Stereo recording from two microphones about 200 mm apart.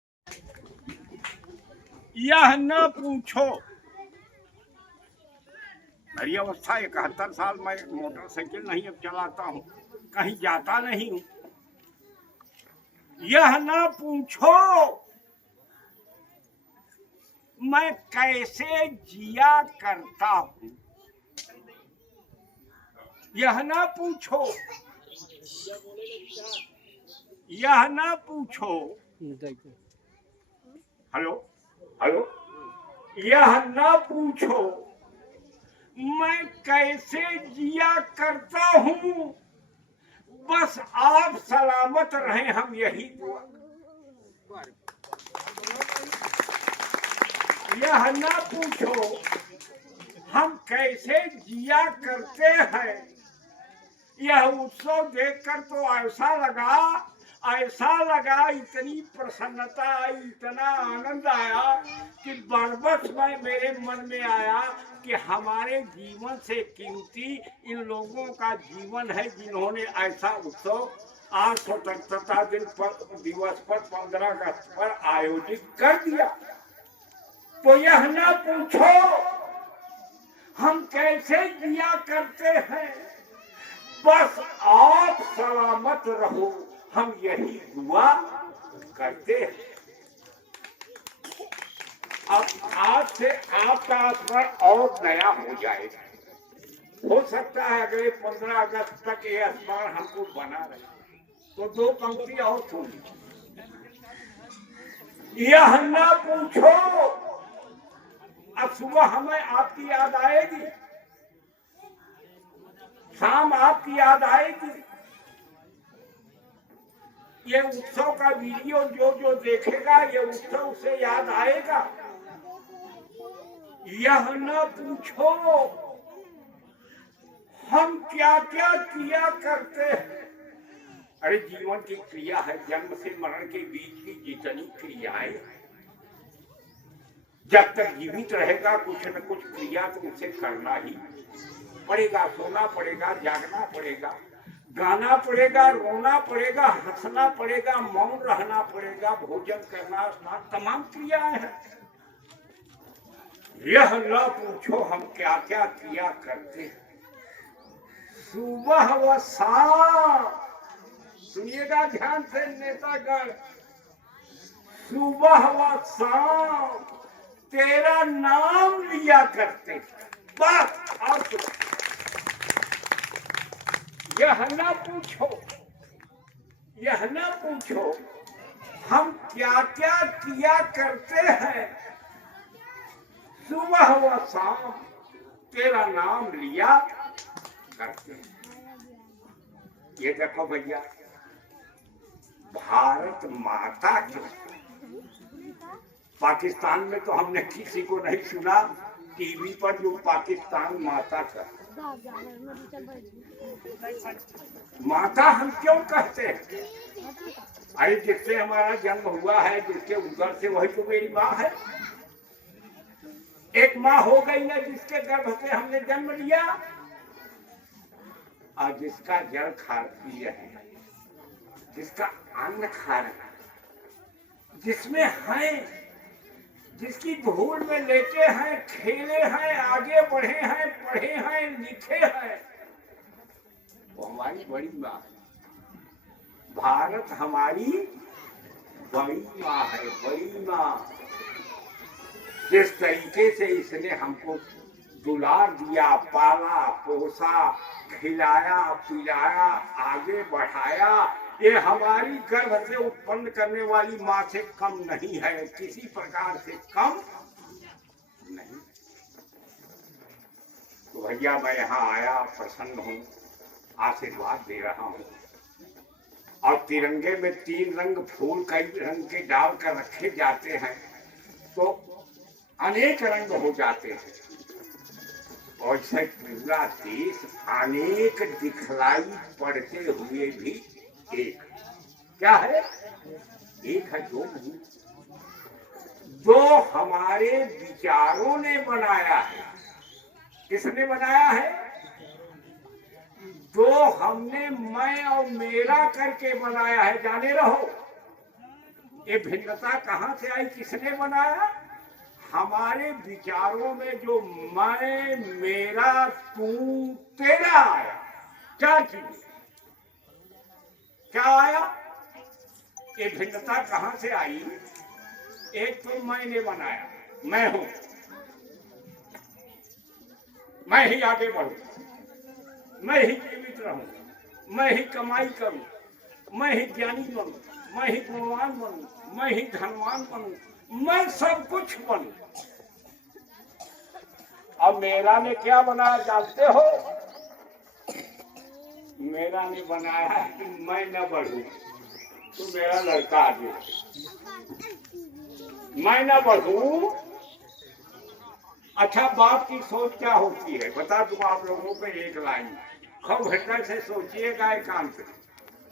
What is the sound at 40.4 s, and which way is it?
A woman's voice, centre (ahead or behind).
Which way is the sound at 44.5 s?
10° right (ahead or behind).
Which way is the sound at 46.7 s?
20° right (ahead or behind).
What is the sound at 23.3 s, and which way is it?
A man's voice, 5° right (ahead or behind).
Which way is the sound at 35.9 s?
Centre (ahead or behind).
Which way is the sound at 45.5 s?
30° left (ahead or behind).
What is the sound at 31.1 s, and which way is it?
Speech, centre (ahead or behind).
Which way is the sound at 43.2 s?
25° right (ahead or behind).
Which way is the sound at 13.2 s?
5° right (ahead or behind).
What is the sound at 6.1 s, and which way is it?
A man's voice, 5° left (ahead or behind).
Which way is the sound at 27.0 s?
Centre (ahead or behind).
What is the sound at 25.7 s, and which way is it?
Bird, 30° left (ahead or behind).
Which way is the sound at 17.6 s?
Centre (ahead or behind).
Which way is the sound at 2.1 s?
Centre (ahead or behind).